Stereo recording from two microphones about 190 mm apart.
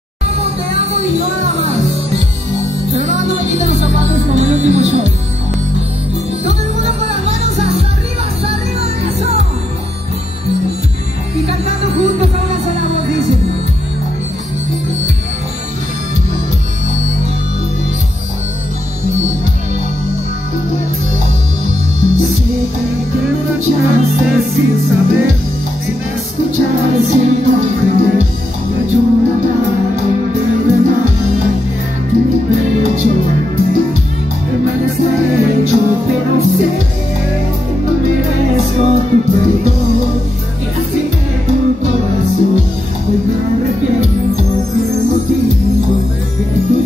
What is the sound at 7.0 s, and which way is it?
Music, 35° right (ahead or behind).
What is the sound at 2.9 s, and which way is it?
Music, 35° right (ahead or behind).